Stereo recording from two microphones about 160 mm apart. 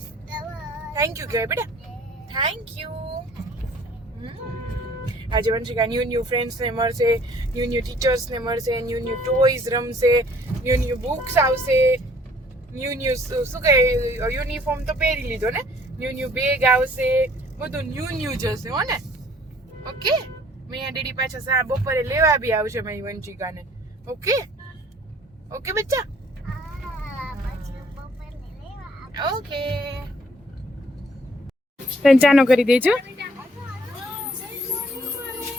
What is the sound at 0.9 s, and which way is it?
Speech, 20° right (ahead or behind).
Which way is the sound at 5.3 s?
30° right (ahead or behind).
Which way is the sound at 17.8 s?
20° right (ahead or behind).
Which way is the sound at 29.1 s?
30° right (ahead or behind).